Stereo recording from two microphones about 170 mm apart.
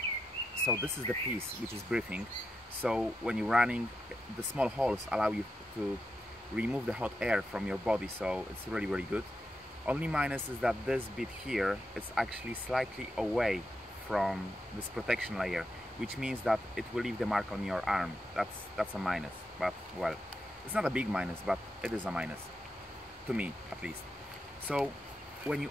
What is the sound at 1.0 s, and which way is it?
Speech, 35° right (ahead or behind).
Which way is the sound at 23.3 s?
5° right (ahead or behind).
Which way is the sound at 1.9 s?
5° right (ahead or behind).